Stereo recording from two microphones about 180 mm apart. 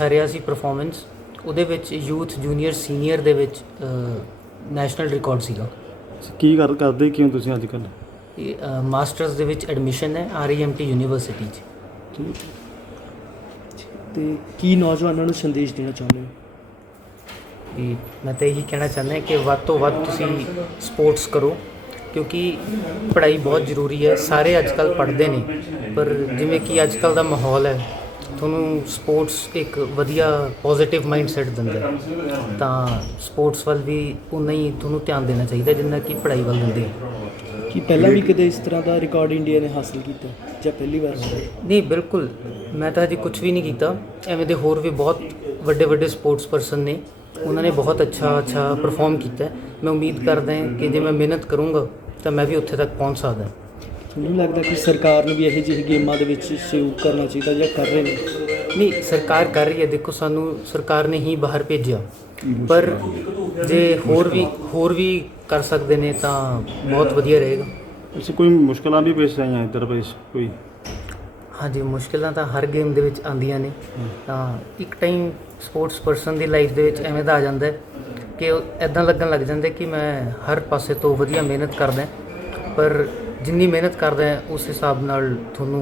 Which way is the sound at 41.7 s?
10° right (ahead or behind).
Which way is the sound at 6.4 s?
30° right (ahead or behind).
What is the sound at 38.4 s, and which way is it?
Speech, 40° left (ahead or behind).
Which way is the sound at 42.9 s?
10° right (ahead or behind).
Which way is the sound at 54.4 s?
35° left (ahead or behind).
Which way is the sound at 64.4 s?
5° right (ahead or behind).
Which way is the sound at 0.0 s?
5° right (ahead or behind).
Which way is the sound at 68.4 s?
30° right (ahead or behind).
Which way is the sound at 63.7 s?
10° right (ahead or behind).